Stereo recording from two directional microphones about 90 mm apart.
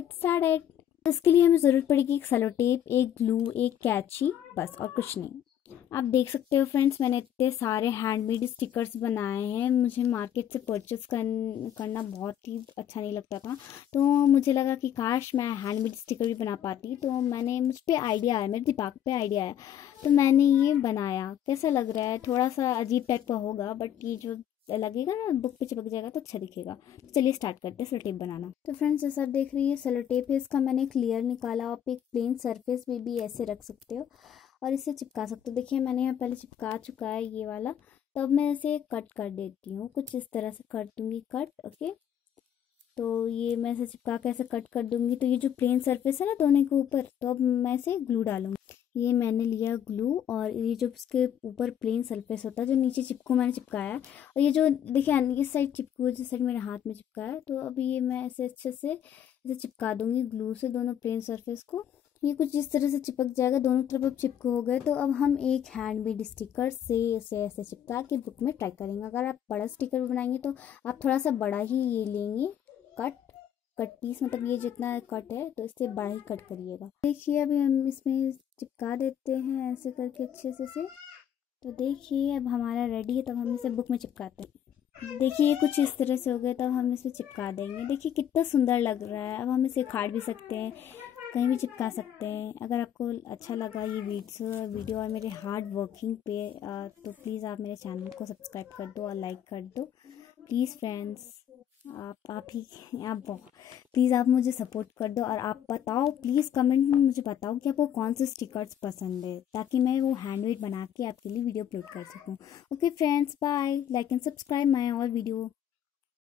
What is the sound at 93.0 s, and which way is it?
Speech, 30° left (ahead or behind).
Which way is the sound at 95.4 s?
40° left (ahead or behind).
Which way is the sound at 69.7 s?
15° left (ahead or behind).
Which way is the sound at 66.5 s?
30° left (ahead or behind).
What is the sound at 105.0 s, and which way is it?
A woman's voice, 45° left (ahead or behind).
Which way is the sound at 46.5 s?
20° left (ahead or behind).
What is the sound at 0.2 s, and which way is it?
A woman's voice, 25° left (ahead or behind).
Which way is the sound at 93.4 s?
40° left (ahead or behind).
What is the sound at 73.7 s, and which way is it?
A child's voice, 25° left (ahead or behind).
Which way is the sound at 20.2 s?
35° left (ahead or behind).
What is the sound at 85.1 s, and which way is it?
A child's voice, 25° left (ahead or behind).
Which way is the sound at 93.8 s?
50° left (ahead or behind).